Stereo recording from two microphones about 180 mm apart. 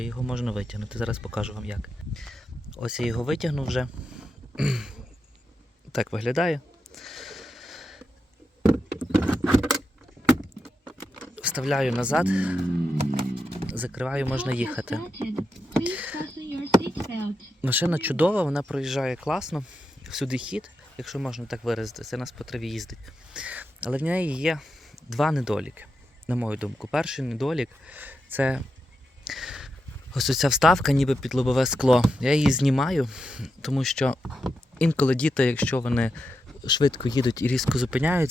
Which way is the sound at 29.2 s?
Centre (ahead or behind).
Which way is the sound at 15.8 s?
10° right (ahead or behind).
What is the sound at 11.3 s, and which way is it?
Speech, 5° right (ahead or behind).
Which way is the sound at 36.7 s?
25° left (ahead or behind).